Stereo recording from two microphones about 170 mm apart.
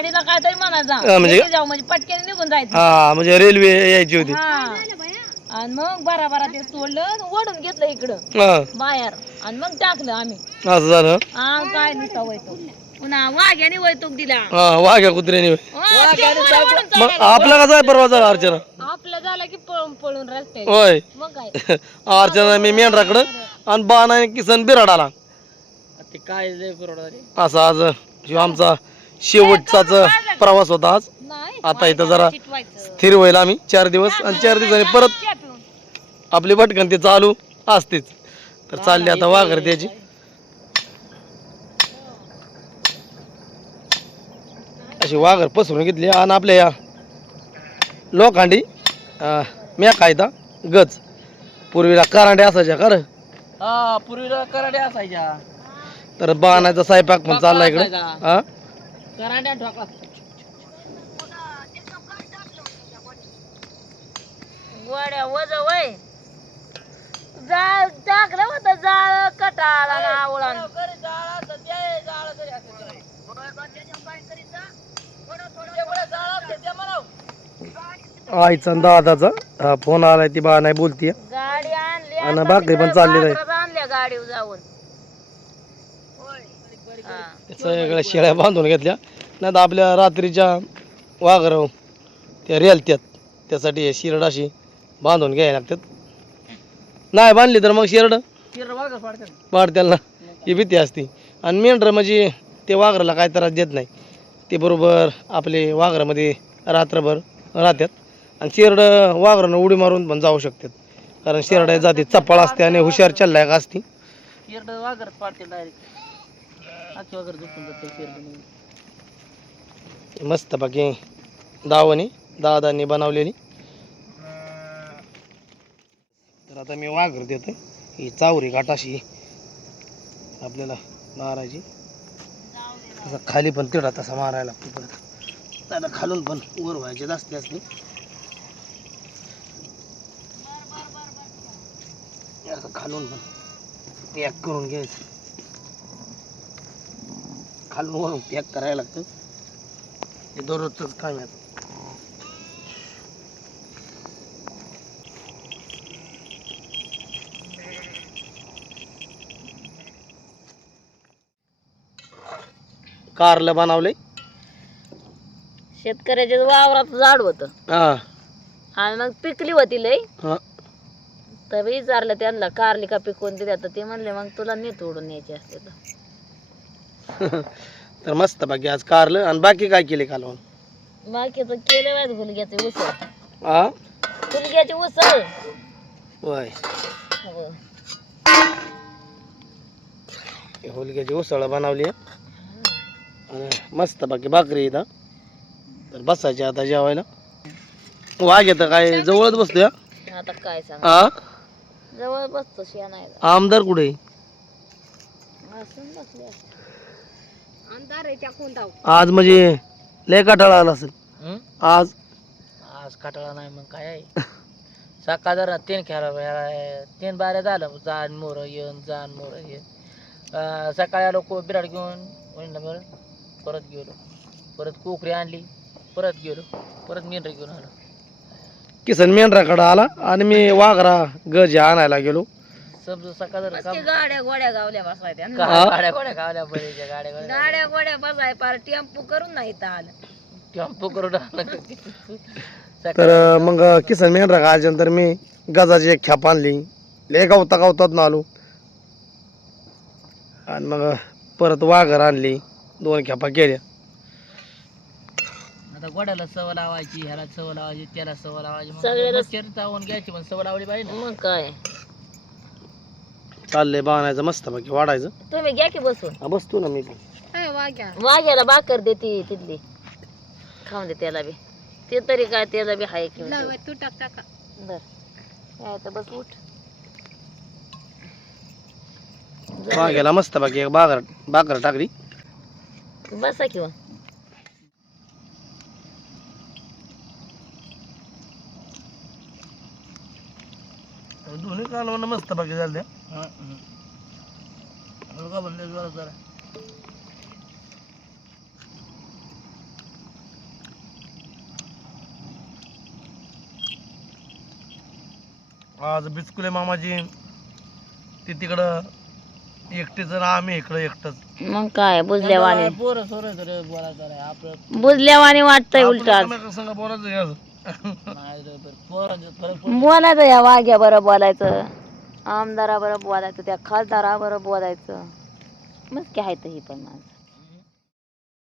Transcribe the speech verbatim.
काय म्हणायचा म्हणजे जाऊ म्हणजे पटकन निघून जायचं. हा म्हणजे रेल्वे यायची होती. आणि मग बारा बारा ते सोडलं ओढून घेतलं इकडं बाहेर आणि मग टाकलं आम्ही. असं झालं. हा काय नुसता वैतो पुन्हा वाघ्याने वैतोक दिला. हा वाघ्या कुत्र्याने. मग आपला कसा आहे परवा झाला अर्चना? आपलं झालं की पळून पळून रस्ते. होय मग काय अर्चना मी मेंढराकडं आणि बाण आणि किसन बिराडाला. ते काय असं आज आमचा शेवटचाच प्रवास होता आज. आता इथं जरा स्थिर व्हायला आम्ही चार दिवस आणि चार दिवसांनी परत आपली भटकन ते चालू असतेच. तर चालली आता वाघर त्याची. अशी वाघर पसरून घेतली आणि आपल्या या लोखंडी म्या कायदा गज. पूर्वीला करांडे असायच्या कर. हा पूर्वीला करांडे असायच्या. तर बाणाचा स्वयंपाक पण चालला इकडे. हा करांड्या ढोका गोड्या वज वय जाळ टाकलं होतं. जाळ कटाळा ना आवळा आईचा दादाचा फोन आलाय. ती बा नाही बोलतीये. गाडी आणली आणि भाकरी पण चालली नाही. आणल्या गाडीवर जाऊन सगळ्या शेळ्या बांधून घेतल्या. नाही तर आपल्या रात्रीच्या वाघराव त्या रेलत्यात त्यासाठी शिरड अशी बांधून घ्यायला लागतात. नाही बांधली तर मग शिरड पाडत्याल ना ही भीती असती. आणि मेंढर म्हणजे ते वाघराला काय त्रास देत नाही. ते बरोबर आपले वाघरामध्ये रात्रभर राहतात. आणि शिरड वाघरानं उडी मारून पण जाऊ शकतात. कारण शिरड जाती चपळ असते आणि हुशार चाललाय का असती. मस्त बाकी दावणी दादांनी बनवलेली. तर आता मी वाघर देतोय. ही चावरी घाटाशी आपल्याला मारायची. तसा खाली पण तिडा तसा मारायला लागतो. परत त्याला खालून पण वर व्हायचे जास्ती असते. असं खालून पण पॅक करून घ्यायचं. खालून वरून पॅक करायला लागतं. हे दररोजच काम आहे. कारलं बनवलंय. शेतकऱ्याच्या वावरात झाड होत आणि मग पिकली होती लय. तर विचारलं त्यांना कारली का पिकवून दिली. आता ते म्हणले मग तुला नीट ओढून न्यायची असते. तर मस्त बाकी आज कारलं. आणि बाकी काय केले कालवण? बाकी तर केलं माहिती गुलग्याचे उसळ. हा गुलग्याचे उसळ होय. हुलग्याची उसळ बनवली आणि मस्त बाकी भाकरी इथं. तर बसायचे आता जेवायला. वाघ येतं काय जवळच बसतोय आता काय सांग. हा जवळ बसतो नाही. आमदार कुठे? आज म्हणजे लय कटाळा आला असेल आज. आज कटाळा नाही मग काय आहे. सकाळ जरा तीन खेळा तीन बाऱ्या झालं जाण मोर येऊन जाण मोर येऊन. सकाळी आलो को बिराड घेऊन बरं परत गेलो. परत कोकरी आणली परत गेलो. परत मेंढरा घेऊन आलो. किसन मेंढराकडे आला आणि मी वाघरा गज आणायला गेलो. समजा सकाळ गाड्या गोड्या गावल्या बसायच्या. गाड्या गोड्या गावल्या बरेच्या गाड्या गाड्या गोड्या बसाय पार टेम्पो करून नाही तर आलं. टेम्पो करून आलं. तर मग किसन मेंढरा खायच्यानंतर मी गजाची एक खेप आणली. लय गावता गावतात ना आलो. आणि मग परत वाघर आणली. दोन खेपा केल्या. आता गोड्याला सव लावायची ह्याला सव लावायची त्याला सव लावायची सगळ्याला चावून घ्यायची. पण सव लावली पाहिजे मग काय चाललंय बाणायचं मस्त बाकी वाढायचं. तुम्ही घ्या की बसून. बसतो ना मी पण. वाघ्याला भाकर देते तिथली खाऊन दे त्याला बी. ते तरी काय त्याला बी हाय की तू टाक टाका बर काय तर बस उठ. वाघ्याला मस्त बाकी एक भाकर भाकर टाकली. बसा किंवा दोन्ही कालवण मस्त बाकी झाले. का म्हणले जरा जरा आज बिचकुले मामाजी ती तिकडं एकटेच आम्ही इकडं एकटच. मग काय बुजल्यावाने पोरं सोर बोलायचं आपलं बुजल्यावाने वाटतंय उलट. संग बोलायचं बोलायचं या वाघ्या बरं बोलायचं. आमदारा बरं बोलायचं. त्या खासदारा बरं बोलायचं. मग काय आहे ही पण माझं.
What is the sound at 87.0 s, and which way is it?
Cricket, 5° right (ahead or behind).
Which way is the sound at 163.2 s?
Centre (ahead or behind).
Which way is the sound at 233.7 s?
70° right (ahead or behind).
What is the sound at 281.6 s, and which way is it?
Speech, 5° left (ahead or behind).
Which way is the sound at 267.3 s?
65° right (ahead or behind).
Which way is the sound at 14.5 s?
5° left (ahead or behind).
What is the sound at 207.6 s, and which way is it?
Speech, 90° right.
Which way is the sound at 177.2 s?
5° left (ahead or behind).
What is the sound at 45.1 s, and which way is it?
Speech, centre (ahead or behind).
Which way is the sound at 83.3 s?
10° right (ahead or behind).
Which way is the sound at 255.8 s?
55° left (ahead or behind).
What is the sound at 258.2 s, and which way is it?
Speech, 60° left (ahead or behind).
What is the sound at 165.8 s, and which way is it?
Speech, 50° left (ahead or behind).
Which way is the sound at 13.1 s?
85° left.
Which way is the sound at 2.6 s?
10° left (ahead or behind).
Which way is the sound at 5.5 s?
35° left (ahead or behind).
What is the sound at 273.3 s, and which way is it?
Speech, 90° right.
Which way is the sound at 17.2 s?
10° left (ahead or behind).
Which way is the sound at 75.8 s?
15° left (ahead or behind).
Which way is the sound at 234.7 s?
65° right (ahead or behind).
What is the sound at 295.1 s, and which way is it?
Speech, 15° right (ahead or behind).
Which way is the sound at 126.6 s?
40° left (ahead or behind).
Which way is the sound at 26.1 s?
35° right (ahead or behind).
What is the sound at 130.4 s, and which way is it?
Speech, 30° left (ahead or behind).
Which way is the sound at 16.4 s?
50° left (ahead or behind).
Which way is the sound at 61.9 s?
Centre (ahead or behind).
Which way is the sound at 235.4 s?
5° left (ahead or behind).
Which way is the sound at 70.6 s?
15° left (ahead or behind).